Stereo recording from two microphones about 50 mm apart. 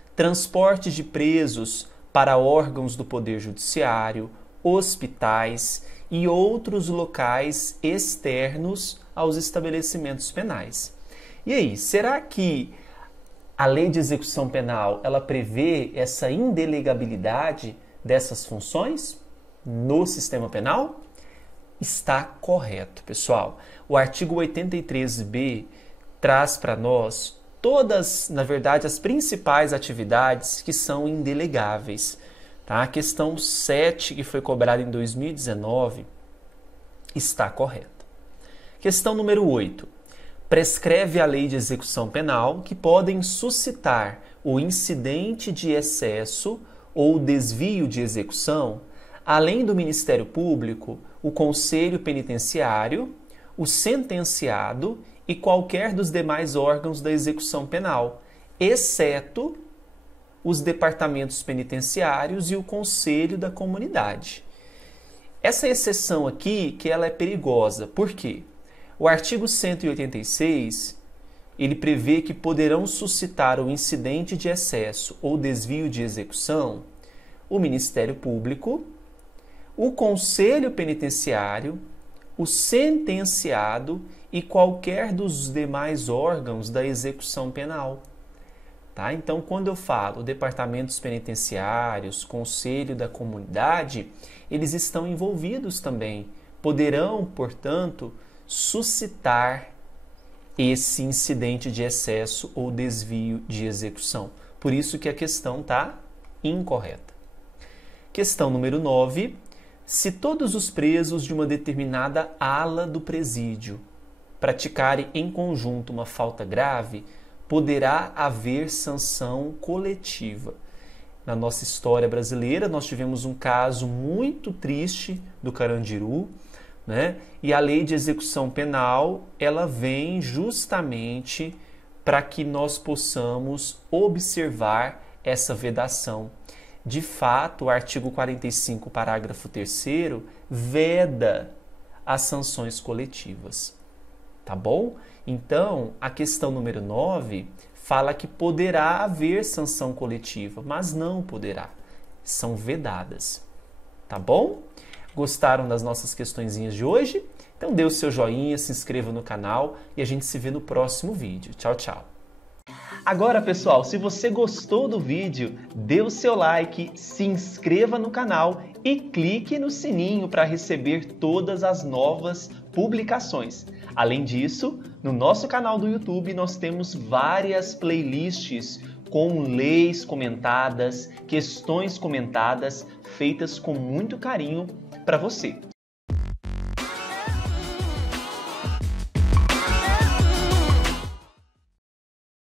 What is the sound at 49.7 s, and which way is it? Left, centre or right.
A woman's voice, centre.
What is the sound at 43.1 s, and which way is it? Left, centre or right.
Speech, centre.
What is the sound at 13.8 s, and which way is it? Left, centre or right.
Speech, centre.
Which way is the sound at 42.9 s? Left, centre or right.
Centre.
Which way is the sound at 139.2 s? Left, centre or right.
Centre.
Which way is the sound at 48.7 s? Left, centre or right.
Centre.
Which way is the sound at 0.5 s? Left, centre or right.
Centre.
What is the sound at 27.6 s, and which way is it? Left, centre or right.
Speech, centre.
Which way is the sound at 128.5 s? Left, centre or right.
Centre.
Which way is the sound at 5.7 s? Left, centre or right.
Left.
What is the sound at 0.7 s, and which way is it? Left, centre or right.
Speech, centre.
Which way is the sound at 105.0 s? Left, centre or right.
Centre.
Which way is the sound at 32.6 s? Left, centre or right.
Centre.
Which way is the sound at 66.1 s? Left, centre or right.
Centre.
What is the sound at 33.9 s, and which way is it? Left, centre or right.
Speech, centre.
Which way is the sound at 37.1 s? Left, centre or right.
Centre.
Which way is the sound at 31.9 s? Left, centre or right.
Centre.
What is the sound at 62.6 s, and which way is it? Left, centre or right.
Speech, centre.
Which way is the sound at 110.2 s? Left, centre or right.
Centre.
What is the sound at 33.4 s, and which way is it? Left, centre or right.
Speech, centre.